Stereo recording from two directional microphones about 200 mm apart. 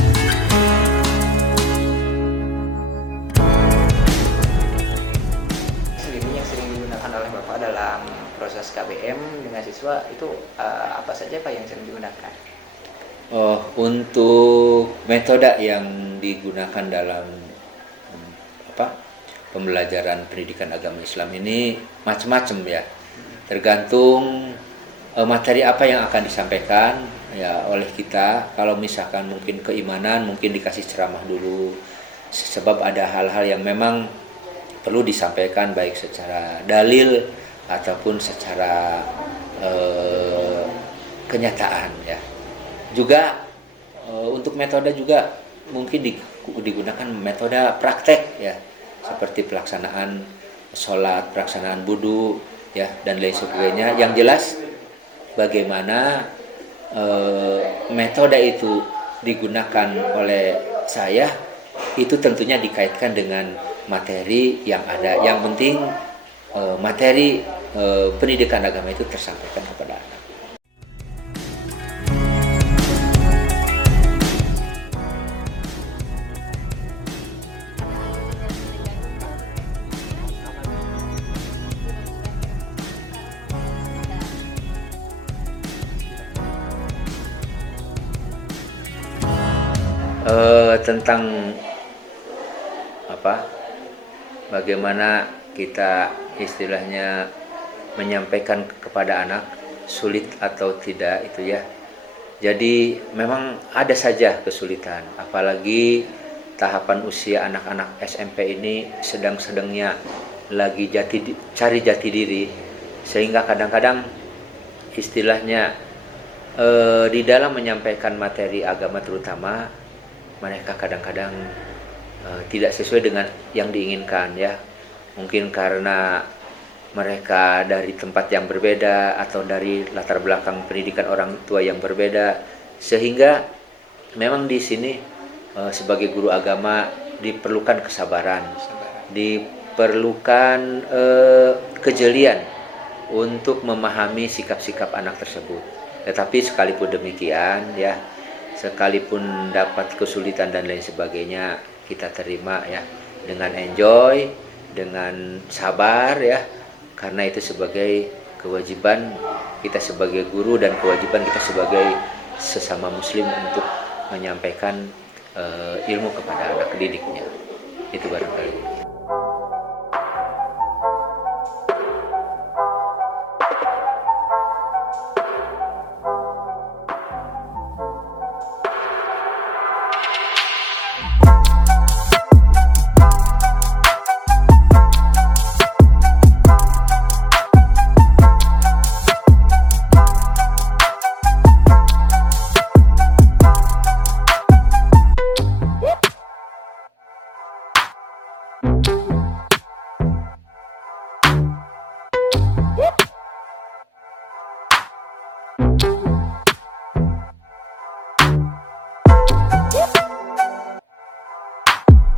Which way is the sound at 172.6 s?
Centre (ahead or behind).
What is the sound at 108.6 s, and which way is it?
Mantra, 10° left (ahead or behind).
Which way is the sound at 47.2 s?
40° right (ahead or behind).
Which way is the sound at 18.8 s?
40° right (ahead or behind).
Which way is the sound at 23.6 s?
35° right (ahead or behind).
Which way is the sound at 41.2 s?
40° right (ahead or behind).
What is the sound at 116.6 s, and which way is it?
Mantra, 10° left (ahead or behind).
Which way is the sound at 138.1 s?
5° right (ahead or behind).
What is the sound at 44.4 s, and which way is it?
Speech, 40° right (ahead or behind).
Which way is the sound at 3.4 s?
Centre (ahead or behind).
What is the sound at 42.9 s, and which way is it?
Speech, 40° right (ahead or behind).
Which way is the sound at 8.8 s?
5° right (ahead or behind).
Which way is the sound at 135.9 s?
10° left (ahead or behind).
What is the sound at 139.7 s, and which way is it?
Speech, 5° left (ahead or behind).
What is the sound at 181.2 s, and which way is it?
Music, centre (ahead or behind).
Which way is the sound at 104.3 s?
10° left (ahead or behind).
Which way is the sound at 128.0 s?
5° right (ahead or behind).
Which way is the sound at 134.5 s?
10° left (ahead or behind).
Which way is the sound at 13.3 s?
35° right (ahead or behind).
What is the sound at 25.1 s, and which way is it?
Speech, 40° right (ahead or behind).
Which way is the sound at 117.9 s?
5° left (ahead or behind).